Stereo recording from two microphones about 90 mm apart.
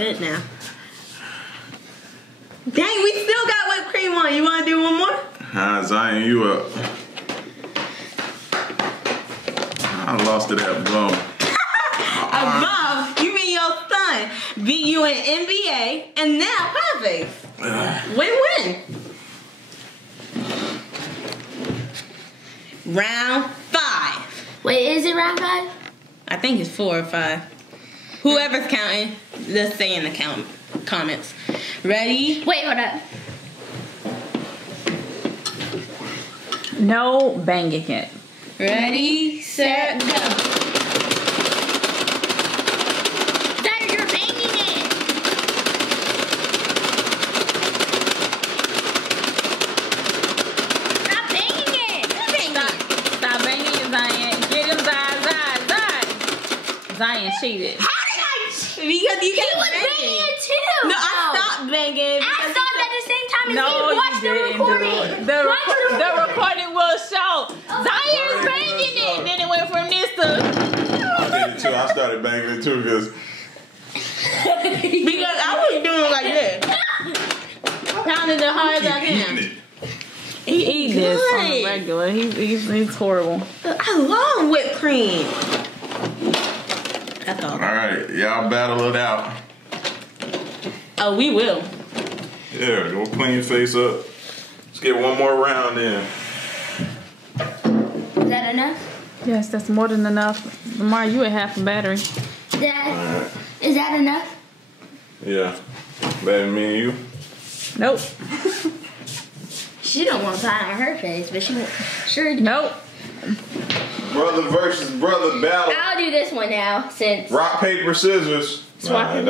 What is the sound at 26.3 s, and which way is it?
Speech, 5° left (ahead or behind).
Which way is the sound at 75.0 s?
10° left (ahead or behind).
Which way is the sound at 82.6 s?
Centre (ahead or behind).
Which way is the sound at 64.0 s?
15° right (ahead or behind).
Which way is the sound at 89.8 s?
5° left (ahead or behind).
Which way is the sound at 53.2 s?
10° right (ahead or behind).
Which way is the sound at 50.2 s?
5° right (ahead or behind).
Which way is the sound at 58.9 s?
Centre (ahead or behind).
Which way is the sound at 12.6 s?
15° left (ahead or behind).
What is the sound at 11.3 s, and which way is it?
Cough, 5° left (ahead or behind).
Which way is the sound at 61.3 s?
15° left (ahead or behind).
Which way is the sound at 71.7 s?
45° right (ahead or behind).